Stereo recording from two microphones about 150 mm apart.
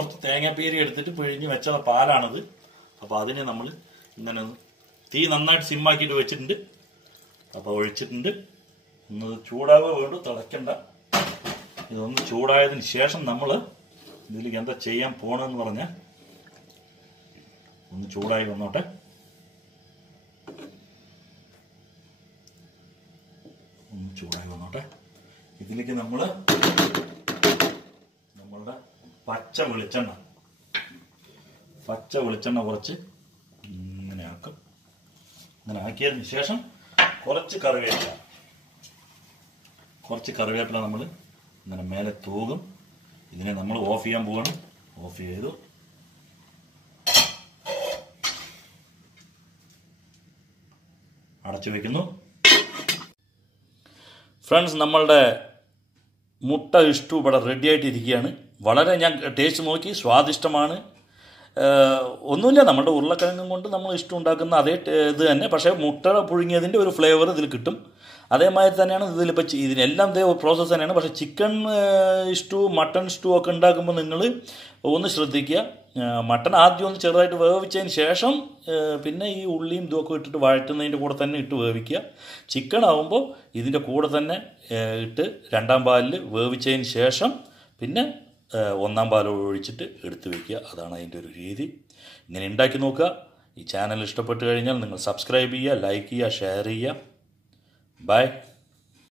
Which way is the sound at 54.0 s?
Centre (ahead or behind).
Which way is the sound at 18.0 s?
50° right (ahead or behind).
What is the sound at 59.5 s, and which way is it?
Speech, centre (ahead or behind).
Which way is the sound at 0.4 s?
55° right (ahead or behind).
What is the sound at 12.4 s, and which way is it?
Speech, 50° right (ahead or behind).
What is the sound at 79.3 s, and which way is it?
Speech, centre (ahead or behind).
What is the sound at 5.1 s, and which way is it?
Speech, 45° right (ahead or behind).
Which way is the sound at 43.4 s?
55° right (ahead or behind).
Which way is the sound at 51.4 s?
55° right (ahead or behind).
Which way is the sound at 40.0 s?
45° right (ahead or behind).